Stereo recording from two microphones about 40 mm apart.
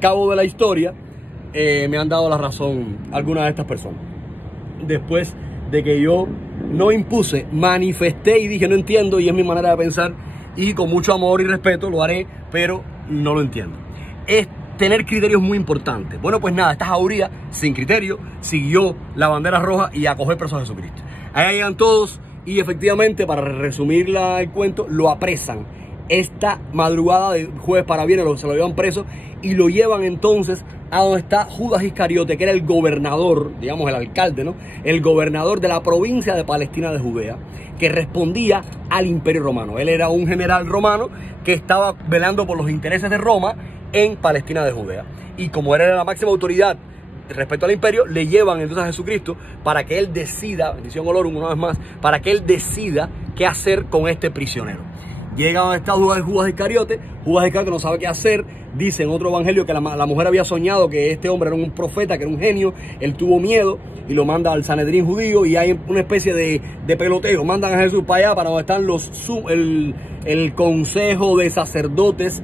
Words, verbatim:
cabo de la historia, eh, me han dado la razón algunas de estas personas. Después de que yo no impuse, manifesté y dije no entiendo y es mi manera de pensar y con mucho amor y respeto lo haré, pero no lo entiendo. Es tener criterios muy importantes. Bueno, pues nada, esta jauría sin criterio siguió la bandera roja y a coger presos a Jesucristo. Ahí llegan todos y efectivamente, para resumir la, el cuento, lo apresan. Esta madrugada de jueves para viernes se lo llevan preso y lo llevan entonces a donde está Judas Iscariote, que era el gobernador, digamos el alcalde, ¿no? El gobernador de la provincia de Palestina de Judea, que respondía al Imperio Romano. Él era un general romano que estaba velando por los intereses de Roma en Palestina de Judea. Y como él era la máxima autoridad respecto al imperio, le llevan entonces a Jesucristo para que él decida, bendición olorum una vez más, para que él decida qué hacer con este prisionero. Llega donde está Judas Iscariote, Judas Iscariote no sabe qué hacer, dice en otro evangelio que la, la mujer había soñado que este hombre era un profeta, que era un genio, él tuvo miedo y lo manda al Sanedrín judío y hay una especie de, de peloteo, mandan a Jesús para allá, para donde están los, el, el consejo de sacerdotes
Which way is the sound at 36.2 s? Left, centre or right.
Right.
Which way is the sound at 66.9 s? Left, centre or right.
Right.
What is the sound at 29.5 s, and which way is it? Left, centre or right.
Speech, right.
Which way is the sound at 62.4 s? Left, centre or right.
Right.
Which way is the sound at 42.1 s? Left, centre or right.
Left.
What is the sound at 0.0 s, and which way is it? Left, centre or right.
A man's voice, right.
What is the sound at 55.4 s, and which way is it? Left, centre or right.
A man's voice, right.